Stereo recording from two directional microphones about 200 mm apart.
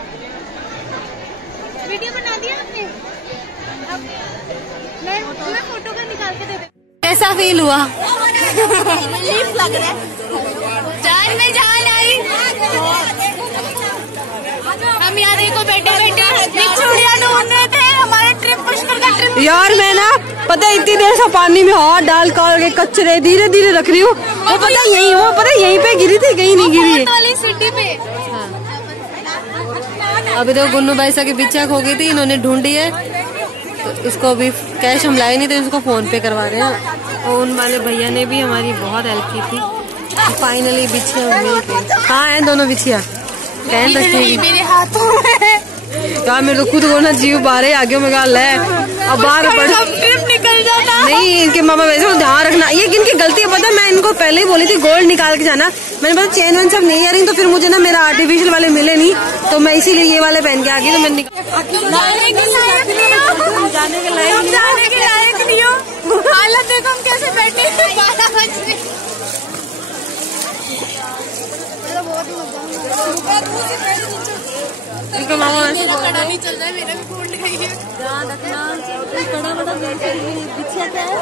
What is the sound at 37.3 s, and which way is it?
Speech, 10° right (ahead or behind).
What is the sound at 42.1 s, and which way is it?
Speech, 10° left (ahead or behind).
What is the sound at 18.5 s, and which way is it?
Speech, 15° left (ahead or behind).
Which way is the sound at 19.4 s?
Centre (ahead or behind).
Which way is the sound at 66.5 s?
20° left (ahead or behind).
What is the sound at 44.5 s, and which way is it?
Speech, 15° left (ahead or behind).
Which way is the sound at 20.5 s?
Centre (ahead or behind).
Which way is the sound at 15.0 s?
45° left (ahead or behind).